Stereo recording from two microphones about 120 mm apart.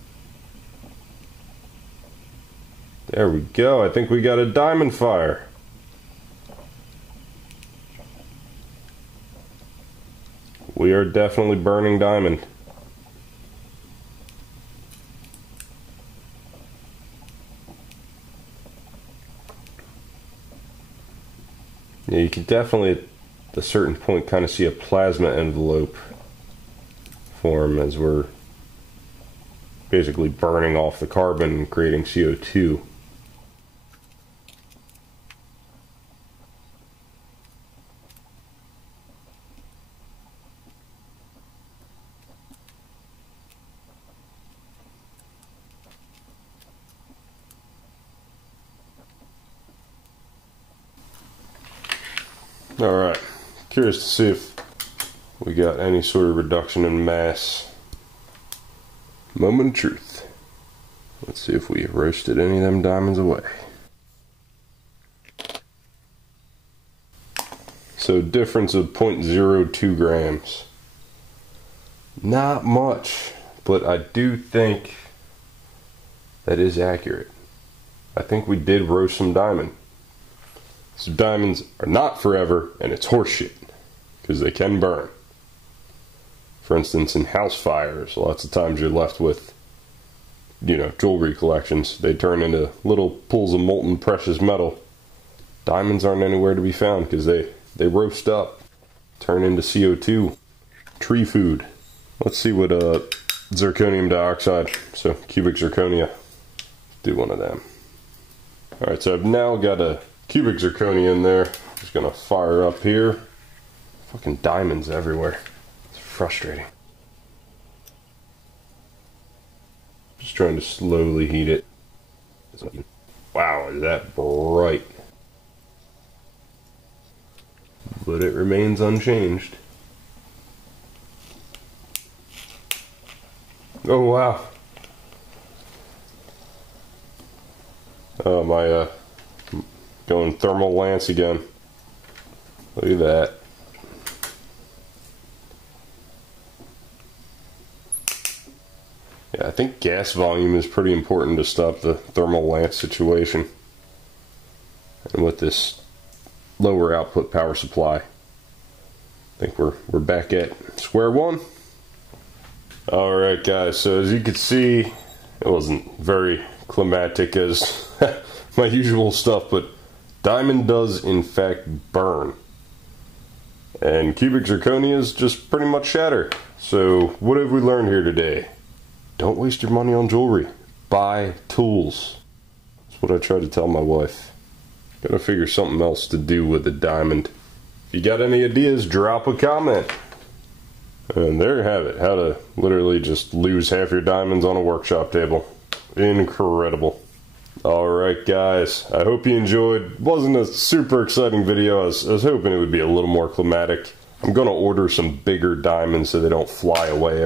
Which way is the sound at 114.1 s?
30° right (ahead or behind).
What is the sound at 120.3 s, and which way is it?
Speech, 20° right (ahead or behind).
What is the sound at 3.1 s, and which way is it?
Speech, 15° right (ahead or behind).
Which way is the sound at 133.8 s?
20° right (ahead or behind).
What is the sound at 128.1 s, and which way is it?
Speech, 10° right (ahead or behind).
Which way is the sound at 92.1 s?
35° right (ahead or behind).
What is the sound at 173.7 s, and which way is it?
Speech, 20° right (ahead or behind).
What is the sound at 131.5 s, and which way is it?
Finger snapping, centre (ahead or behind).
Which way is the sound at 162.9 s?
35° right (ahead or behind).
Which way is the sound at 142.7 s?
30° right (ahead or behind).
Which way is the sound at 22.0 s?
15° right (ahead or behind).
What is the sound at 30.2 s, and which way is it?
Speech, 15° right (ahead or behind).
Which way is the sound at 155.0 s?
30° right (ahead or behind).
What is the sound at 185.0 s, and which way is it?
Speech, 35° right (ahead or behind).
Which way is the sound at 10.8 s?
15° right (ahead or behind).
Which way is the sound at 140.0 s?
35° right (ahead or behind).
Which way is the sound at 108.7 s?
35° right (ahead or behind).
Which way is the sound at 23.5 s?
15° right (ahead or behind).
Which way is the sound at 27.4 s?
15° right (ahead or behind).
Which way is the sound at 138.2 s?
30° right (ahead or behind).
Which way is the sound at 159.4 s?
25° right (ahead or behind).